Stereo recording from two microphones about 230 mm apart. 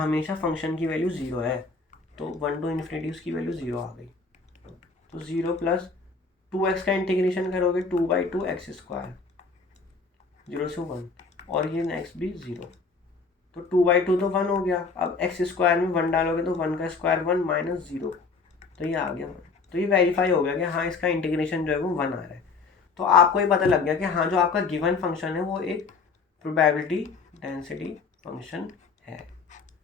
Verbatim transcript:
हमेशा फंक्शन की value zero है, तो वन टू इन्फिनिटी उसकी वैल्यू ज़ीरो आ गई। तो ज़ीरो प्लस टू एक्स का इंटीग्रेशन करोगे two by two x square, zero से वन, और ये नेक्स्ट भी ज़ीरो, तो टू बाई टू तो वन हो गया। अब एक्स स्क्वायर में वन डालोगे तो वन का स्क्वायर वन माइनस ज़ीरो, तो ये आ गया वन। तो ये वेरीफाई हो गया कि हाँ इसका इंटीग्रेशन जो है वो वन आ रहा है। तो आपको ये पता लग गया कि हाँ जो आपका गिवन फंक्शन है वो एक प्रोबेबिलिटी डेंसिटी फंक्शन है।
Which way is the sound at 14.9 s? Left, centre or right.
Centre.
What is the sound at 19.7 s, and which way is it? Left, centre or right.
Speech, centre.